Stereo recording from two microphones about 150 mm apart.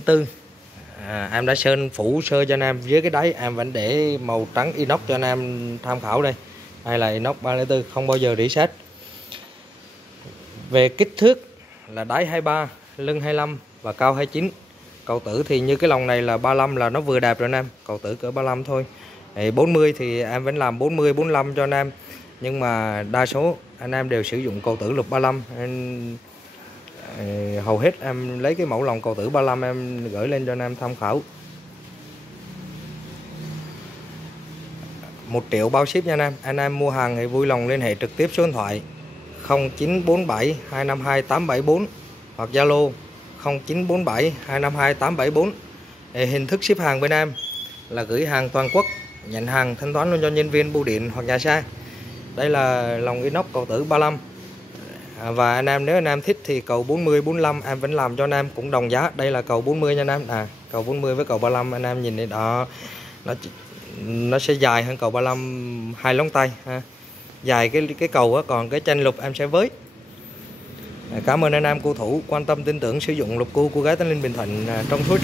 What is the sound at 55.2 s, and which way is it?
Speech, centre (ahead or behind).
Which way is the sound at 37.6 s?
Centre (ahead or behind).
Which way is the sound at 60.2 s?
20° left (ahead or behind).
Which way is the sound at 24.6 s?
10° left (ahead or behind).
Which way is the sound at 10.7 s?
35° right (ahead or behind).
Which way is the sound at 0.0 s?
10° right (ahead or behind).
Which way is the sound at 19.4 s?
Centre (ahead or behind).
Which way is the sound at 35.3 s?
Centre (ahead or behind).